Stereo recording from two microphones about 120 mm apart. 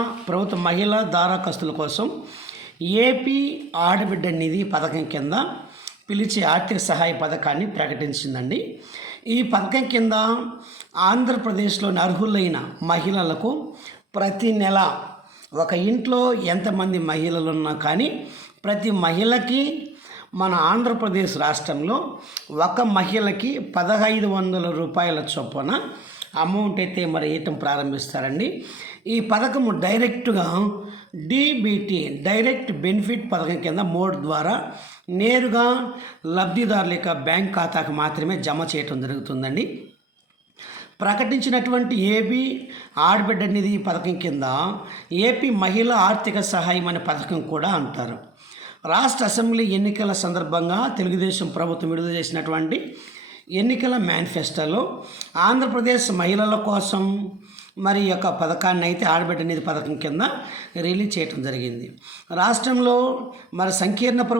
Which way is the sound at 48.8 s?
30° right (ahead or behind).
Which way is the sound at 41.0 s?
30° right (ahead or behind).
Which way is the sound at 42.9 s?
30° right (ahead or behind).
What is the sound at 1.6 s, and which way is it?
Speech, 50° right (ahead or behind).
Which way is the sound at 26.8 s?
45° right (ahead or behind).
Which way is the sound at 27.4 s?
20° right (ahead or behind).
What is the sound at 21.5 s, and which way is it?
A man's voice, 20° right (ahead or behind).